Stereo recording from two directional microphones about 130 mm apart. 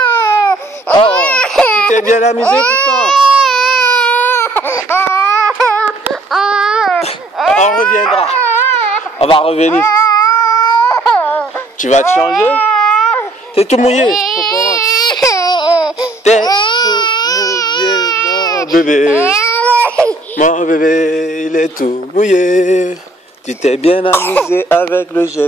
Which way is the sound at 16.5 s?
35° left (ahead or behind).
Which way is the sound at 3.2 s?
5° right (ahead or behind).